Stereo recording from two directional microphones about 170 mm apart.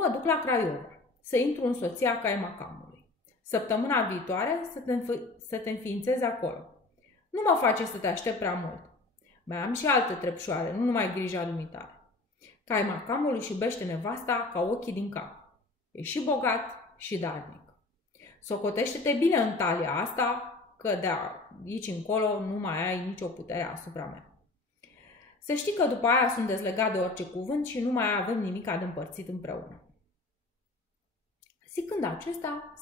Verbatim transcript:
Mă duc la Craiova, să intru în soția Caimacamului. Săptămâna viitoare să te, să te înființezi acolo. Nu mă face să te aștept prea mult. Mai am și alte trepșoare, nu numai grija dumitare. Caimacamul își iubește nevasta ca ochii din cap. E și bogat și darnic. Socotește-te bine în talia asta, că de aici încolo nu mai ai nicio putere asupra mea. Să știi că după aia sunt dezlegat de orice cuvânt și nu mai avem nimic de împărțit împreună. Zicând acesta,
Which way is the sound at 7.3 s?
15° left (ahead or behind).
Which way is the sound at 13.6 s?
15° left (ahead or behind).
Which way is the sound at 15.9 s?
15° left (ahead or behind).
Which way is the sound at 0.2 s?
15° left (ahead or behind).